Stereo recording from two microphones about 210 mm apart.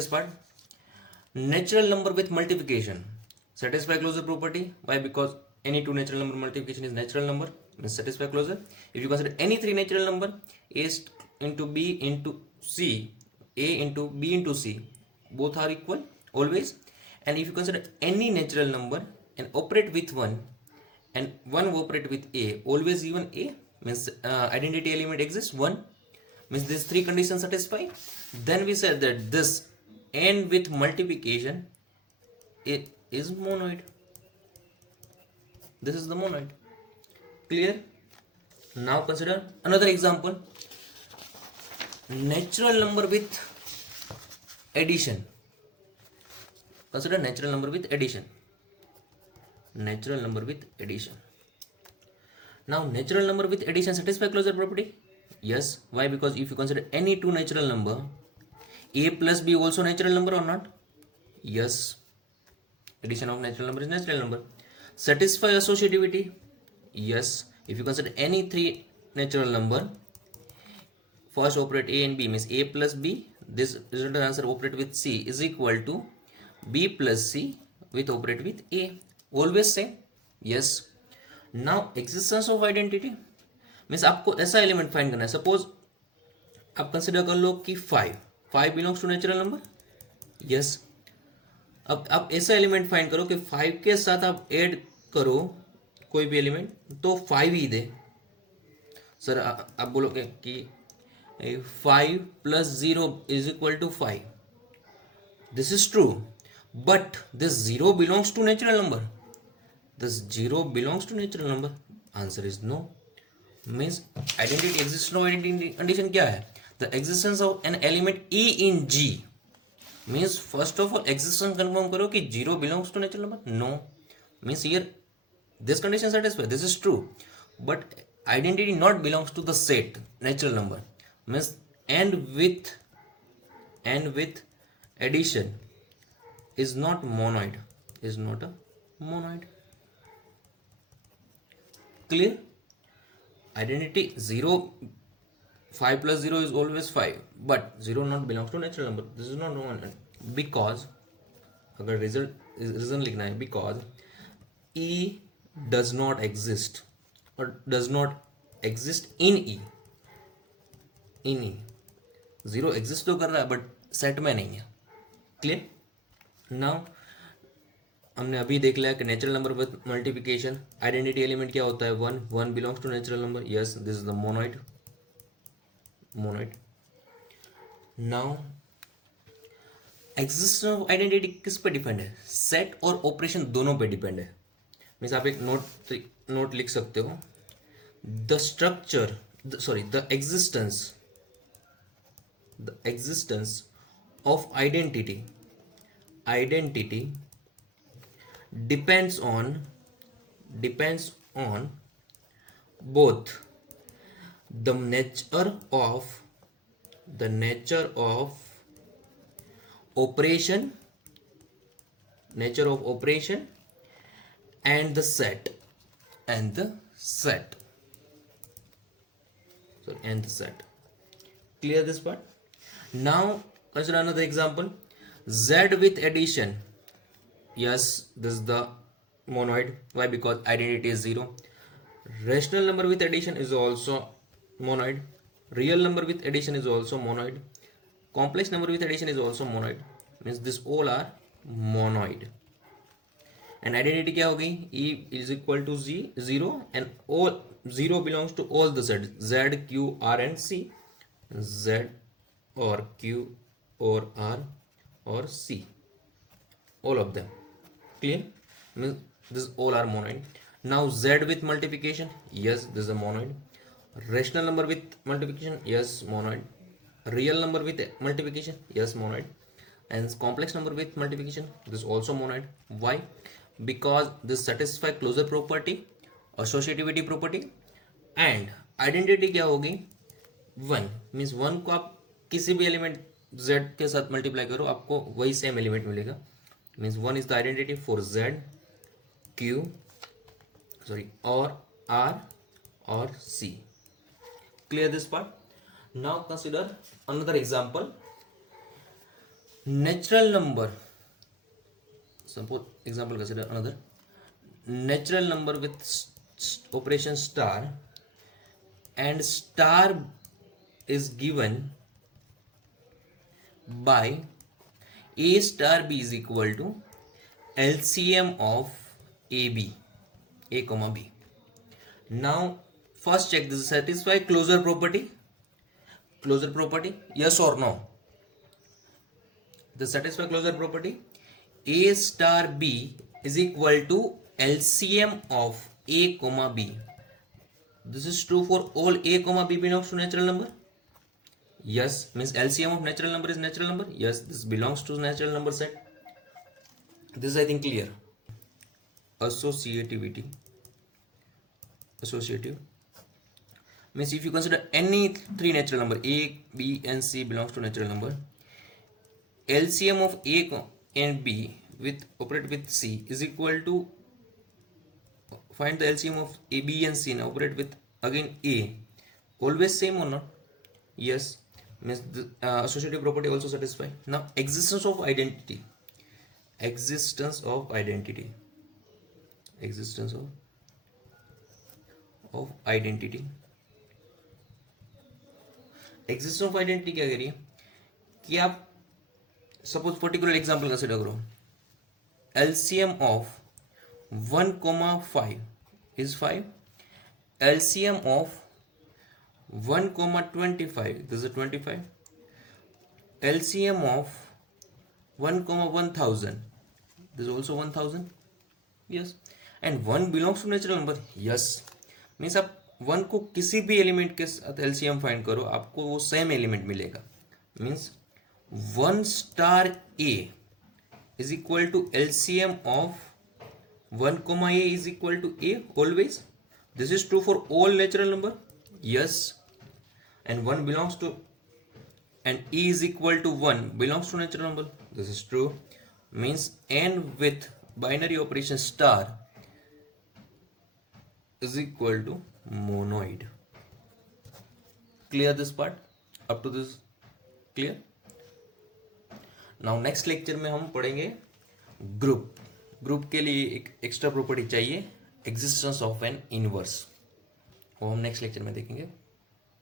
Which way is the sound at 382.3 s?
50° right (ahead or behind).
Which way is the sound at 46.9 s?
50° right (ahead or behind).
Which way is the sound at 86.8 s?
55° right (ahead or behind).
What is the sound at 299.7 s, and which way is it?
Speech, 50° right (ahead or behind).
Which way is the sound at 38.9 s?
55° right (ahead or behind).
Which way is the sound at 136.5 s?
50° right (ahead or behind).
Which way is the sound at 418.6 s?
50° right (ahead or behind).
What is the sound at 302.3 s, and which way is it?
Speech, 55° right (ahead or behind).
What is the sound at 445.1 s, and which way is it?
Speech, 45° right (ahead or behind).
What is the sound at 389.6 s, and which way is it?
Speech, 50° right (ahead or behind).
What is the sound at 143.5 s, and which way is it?
Speech, 55° right (ahead or behind).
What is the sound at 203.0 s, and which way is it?
Speech, 55° right (ahead or behind).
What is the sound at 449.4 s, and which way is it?
Speech, 45° right (ahead or behind).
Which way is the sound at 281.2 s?
55° right (ahead or behind).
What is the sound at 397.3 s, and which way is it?
Speech, 50° right (ahead or behind).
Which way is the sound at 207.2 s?
55° right (ahead or behind).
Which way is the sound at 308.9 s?
50° right (ahead or behind).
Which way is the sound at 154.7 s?
55° right (ahead or behind).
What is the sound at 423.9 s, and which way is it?
Speech, 50° right (ahead or behind).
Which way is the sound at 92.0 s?
55° right (ahead or behind).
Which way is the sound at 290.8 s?
55° right (ahead or behind).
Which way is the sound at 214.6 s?
55° right (ahead or behind).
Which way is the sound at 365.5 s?
50° right (ahead or behind).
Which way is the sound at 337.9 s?
55° right (ahead or behind).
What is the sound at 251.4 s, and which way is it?
Speech, 55° right (ahead or behind).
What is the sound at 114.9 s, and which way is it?
Speech, 55° right (ahead or behind).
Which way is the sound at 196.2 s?
50° right (ahead or behind).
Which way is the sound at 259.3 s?
55° right (ahead or behind).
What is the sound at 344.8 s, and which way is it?
Speech, 55° right (ahead or behind).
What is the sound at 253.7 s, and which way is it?
Speech, 55° right (ahead or behind).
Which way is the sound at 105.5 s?
55° right (ahead or behind).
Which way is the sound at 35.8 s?
50° right (ahead or behind).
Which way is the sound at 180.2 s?
55° right (ahead or behind).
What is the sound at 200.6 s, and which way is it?
Speech, 55° right (ahead or behind).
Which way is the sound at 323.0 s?
55° right (ahead or behind).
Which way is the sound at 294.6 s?
45° right (ahead or behind).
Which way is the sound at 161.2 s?
60° right (ahead or behind).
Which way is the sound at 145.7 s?
55° right (ahead or behind).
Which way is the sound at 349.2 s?
55° right (ahead or behind).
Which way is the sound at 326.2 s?
55° right (ahead or behind).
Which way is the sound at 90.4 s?
55° right (ahead or behind).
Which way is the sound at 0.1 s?
45° right (ahead or behind).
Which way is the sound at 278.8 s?
55° right (ahead or behind).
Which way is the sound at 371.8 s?
50° right (ahead or behind).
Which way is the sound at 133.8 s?
50° right (ahead or behind).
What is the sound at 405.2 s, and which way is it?
Speech, 50° right (ahead or behind).